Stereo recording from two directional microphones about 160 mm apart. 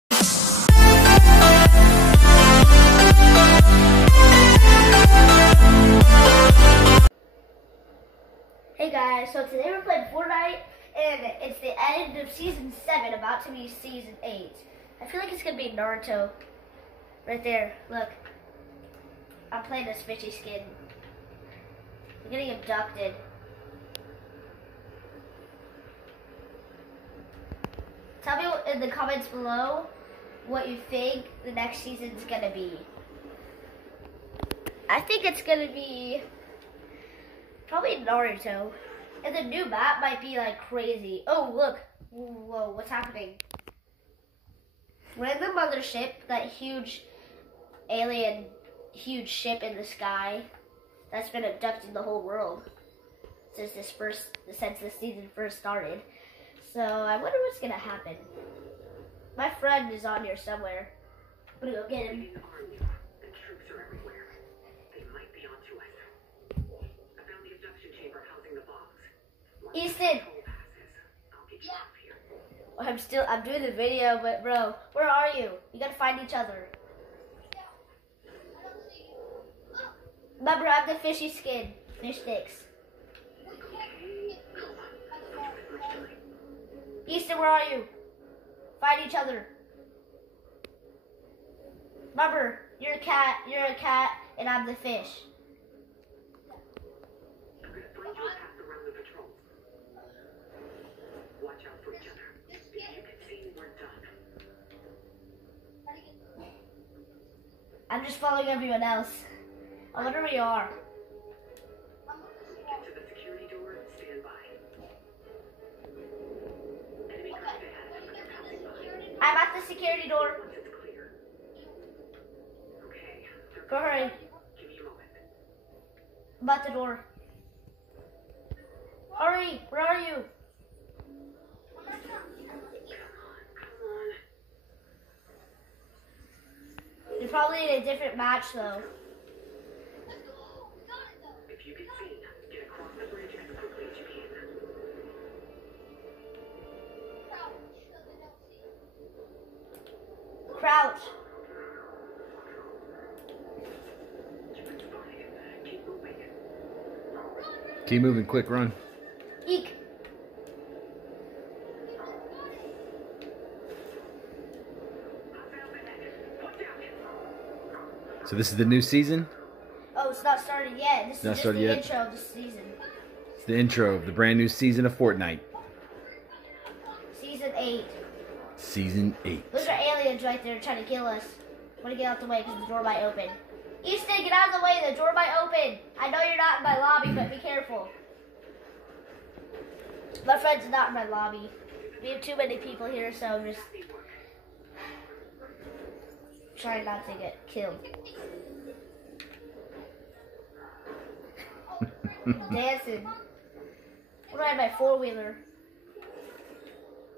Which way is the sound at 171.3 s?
Centre (ahead or behind).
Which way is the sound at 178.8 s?
90° right.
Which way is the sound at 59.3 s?
20° left (ahead or behind).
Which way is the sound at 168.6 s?
10° right (ahead or behind).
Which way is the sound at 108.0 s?
25° left (ahead or behind).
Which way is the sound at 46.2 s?
5° left (ahead or behind).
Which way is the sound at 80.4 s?
20° left (ahead or behind).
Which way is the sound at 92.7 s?
15° left (ahead or behind).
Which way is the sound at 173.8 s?
10° right (ahead or behind).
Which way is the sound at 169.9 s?
20° left (ahead or behind).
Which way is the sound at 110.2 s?
20° left (ahead or behind).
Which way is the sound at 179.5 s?
20° left (ahead or behind).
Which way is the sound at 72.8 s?
15° left (ahead or behind).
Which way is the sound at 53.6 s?
10° left (ahead or behind).